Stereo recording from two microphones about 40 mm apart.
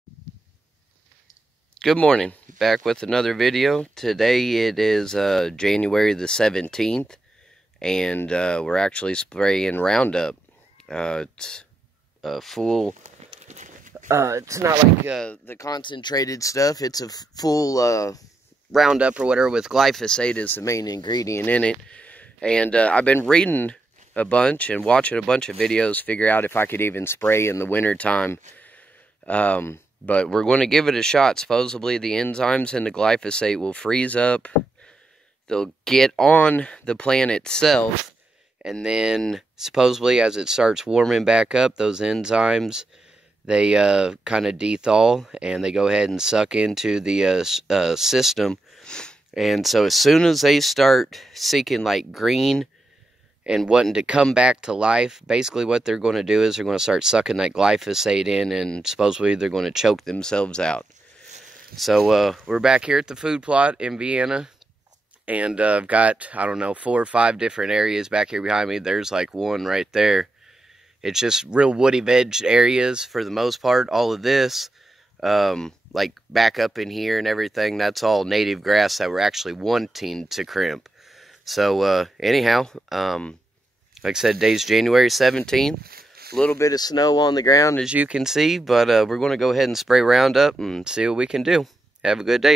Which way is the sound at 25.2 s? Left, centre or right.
Centre.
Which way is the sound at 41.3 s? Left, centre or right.
Right.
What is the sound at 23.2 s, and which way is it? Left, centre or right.
Speech, left.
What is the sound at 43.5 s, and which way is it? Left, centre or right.
Speech, right.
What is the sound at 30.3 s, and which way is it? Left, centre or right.
Speech, centre.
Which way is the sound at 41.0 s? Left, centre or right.
Centre.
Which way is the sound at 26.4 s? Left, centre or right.
Left.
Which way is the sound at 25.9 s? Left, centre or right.
Left.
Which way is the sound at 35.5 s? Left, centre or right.
Centre.